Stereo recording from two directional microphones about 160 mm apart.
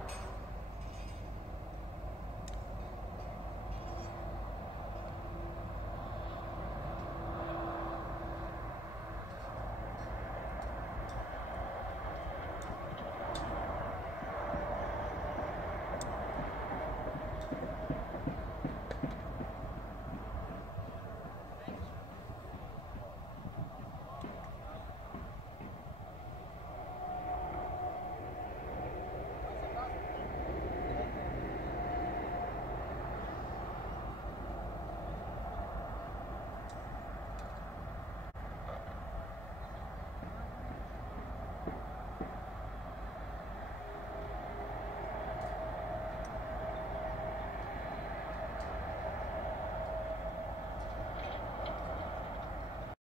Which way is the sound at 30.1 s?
70° left (ahead or behind).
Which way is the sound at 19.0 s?
60° left (ahead or behind).